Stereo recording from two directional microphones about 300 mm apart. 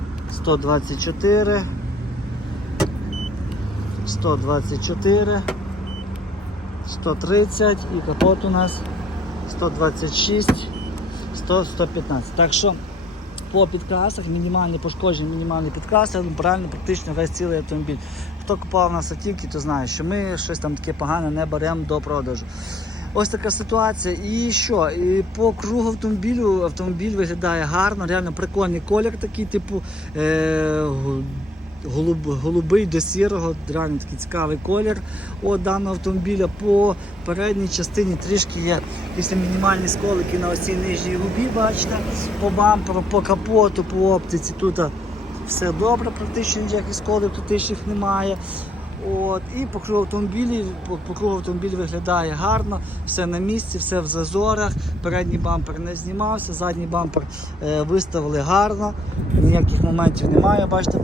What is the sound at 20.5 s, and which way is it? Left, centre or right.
Speech, centre.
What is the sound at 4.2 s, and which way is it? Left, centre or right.
Speech, centre.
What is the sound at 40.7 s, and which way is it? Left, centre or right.
Speech, centre.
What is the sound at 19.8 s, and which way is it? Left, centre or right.
Speech, centre.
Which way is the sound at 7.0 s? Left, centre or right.
Centre.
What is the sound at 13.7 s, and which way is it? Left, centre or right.
Speech, centre.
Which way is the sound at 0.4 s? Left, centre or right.
Centre.